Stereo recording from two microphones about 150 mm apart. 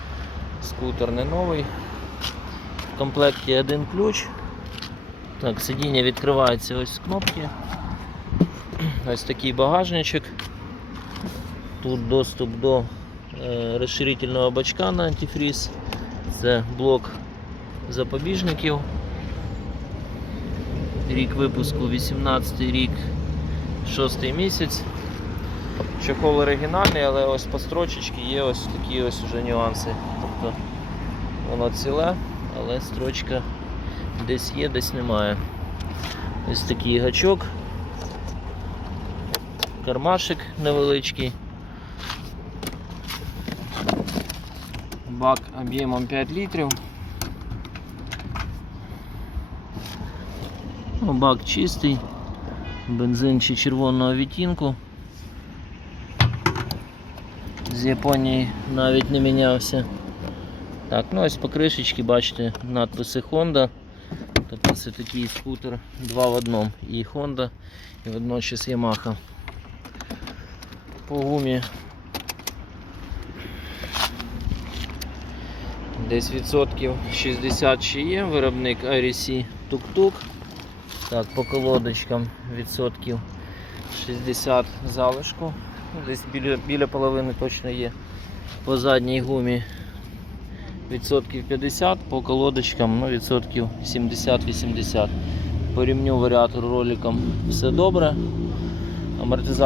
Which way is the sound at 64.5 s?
25° right (ahead or behind).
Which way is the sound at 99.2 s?
15° left (ahead or behind).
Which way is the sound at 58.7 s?
35° left (ahead or behind).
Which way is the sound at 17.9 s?
5° right (ahead or behind).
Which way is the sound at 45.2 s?
5° right (ahead or behind).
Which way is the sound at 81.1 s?
20° right (ahead or behind).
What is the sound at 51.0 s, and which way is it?
Speech, 20° left (ahead or behind).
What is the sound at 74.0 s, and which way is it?
Walk, 20° left (ahead or behind).